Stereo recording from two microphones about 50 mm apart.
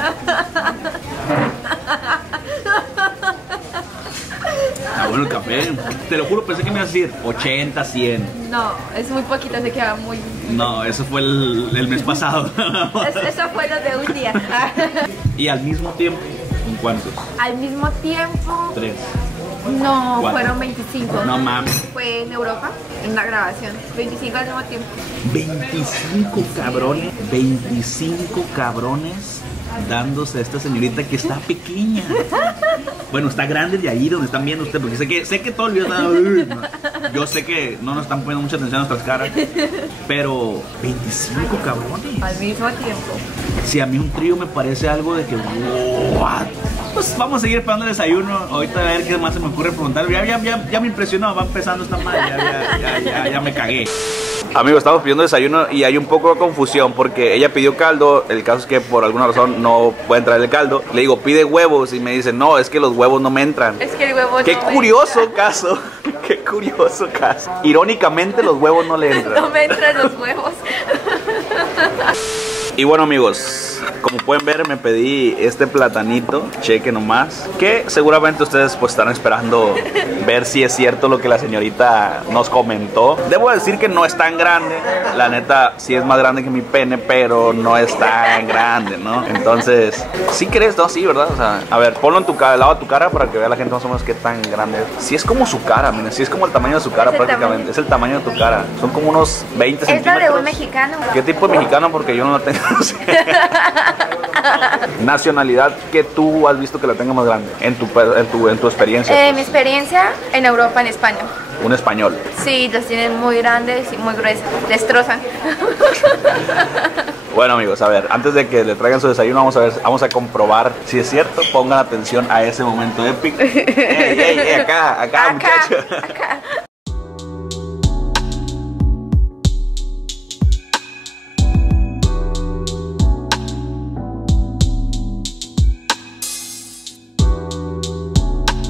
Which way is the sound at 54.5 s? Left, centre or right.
Centre.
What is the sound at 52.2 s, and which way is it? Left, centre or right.
Speech, right.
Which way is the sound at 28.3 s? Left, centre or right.
Left.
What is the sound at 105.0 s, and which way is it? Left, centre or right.
Speech, left.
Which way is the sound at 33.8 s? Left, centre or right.
Left.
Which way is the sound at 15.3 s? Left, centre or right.
Left.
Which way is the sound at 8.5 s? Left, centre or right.
Right.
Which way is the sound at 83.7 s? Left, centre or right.
Right.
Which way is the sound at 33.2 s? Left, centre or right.
Centre.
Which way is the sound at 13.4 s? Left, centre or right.
Right.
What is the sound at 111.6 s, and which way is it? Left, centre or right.
Speech, centre.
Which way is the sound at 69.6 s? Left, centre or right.
Centre.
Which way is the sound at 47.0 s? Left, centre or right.
Left.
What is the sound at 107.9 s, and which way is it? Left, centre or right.
Speech, left.